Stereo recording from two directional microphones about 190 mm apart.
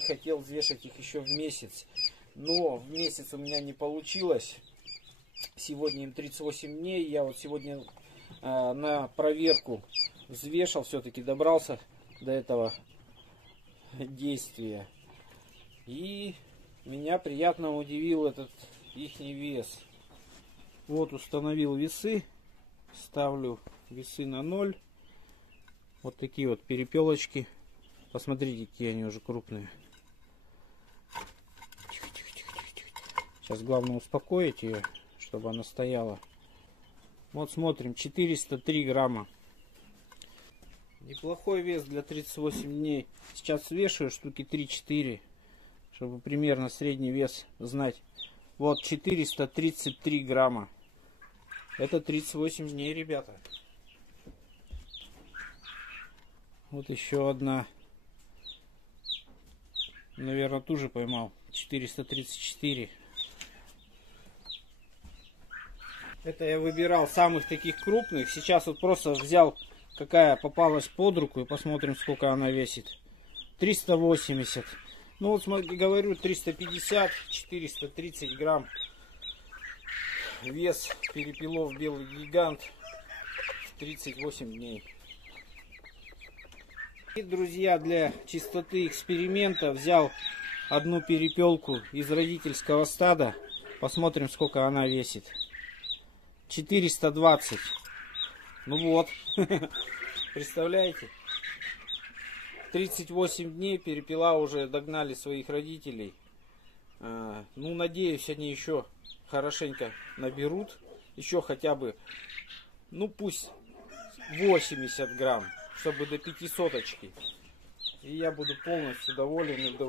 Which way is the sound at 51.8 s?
25° left (ahead or behind).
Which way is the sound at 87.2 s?
40° left (ahead or behind).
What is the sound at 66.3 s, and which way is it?
Speech, 50° left (ahead or behind).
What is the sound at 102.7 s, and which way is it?
Speech, 30° left (ahead or behind).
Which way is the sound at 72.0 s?
30° left (ahead or behind).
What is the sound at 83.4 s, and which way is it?
Chicken, 30° left (ahead or behind).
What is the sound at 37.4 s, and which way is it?
Speech, 20° left (ahead or behind).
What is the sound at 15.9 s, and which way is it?
Speech, 30° right (ahead or behind).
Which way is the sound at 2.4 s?
20° right (ahead or behind).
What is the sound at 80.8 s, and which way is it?
Speech, 45° left (ahead or behind).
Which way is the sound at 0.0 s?
20° right (ahead or behind).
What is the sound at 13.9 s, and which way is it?
Speech, 25° right (ahead or behind).